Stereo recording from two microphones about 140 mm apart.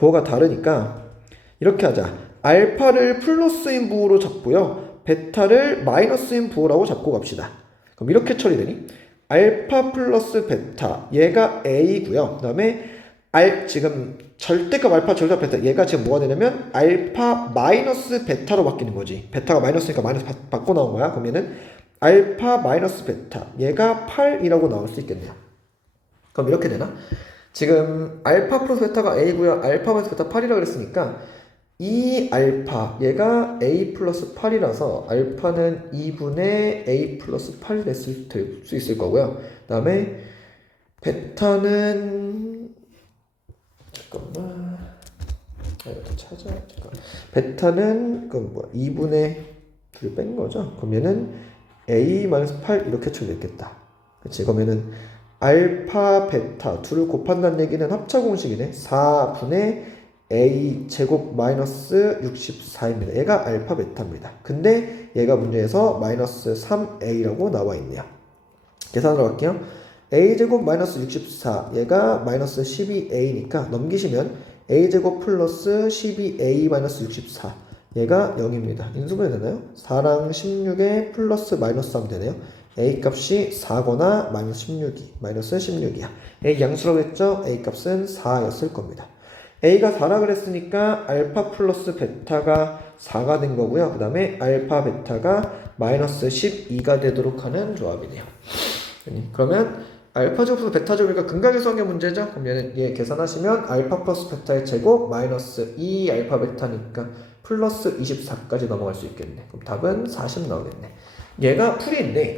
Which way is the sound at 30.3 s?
20° left (ahead or behind).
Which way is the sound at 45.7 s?
40° left (ahead or behind).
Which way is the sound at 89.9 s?
15° left (ahead or behind).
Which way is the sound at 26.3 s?
25° left (ahead or behind).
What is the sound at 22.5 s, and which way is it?
Speech, 15° left (ahead or behind).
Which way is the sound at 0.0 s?
15° left (ahead or behind).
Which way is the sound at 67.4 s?
25° left (ahead or behind).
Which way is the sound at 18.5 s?
10° left (ahead or behind).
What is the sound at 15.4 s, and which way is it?
A man's voice, 15° left (ahead or behind).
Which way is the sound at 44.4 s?
35° left (ahead or behind).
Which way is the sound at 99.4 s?
35° left (ahead or behind).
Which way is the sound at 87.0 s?
25° left (ahead or behind).